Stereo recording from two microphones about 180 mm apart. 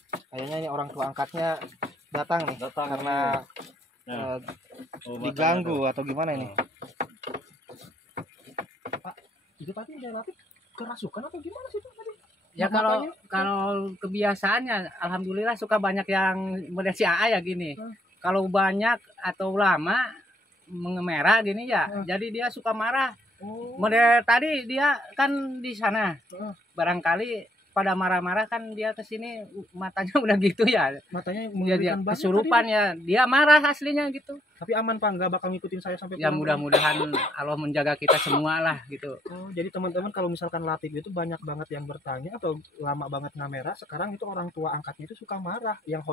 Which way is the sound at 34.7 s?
65° left (ahead or behind).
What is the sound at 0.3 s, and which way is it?
Speech, 25° right (ahead or behind).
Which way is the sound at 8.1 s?
50° right (ahead or behind).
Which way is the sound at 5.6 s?
40° right (ahead or behind).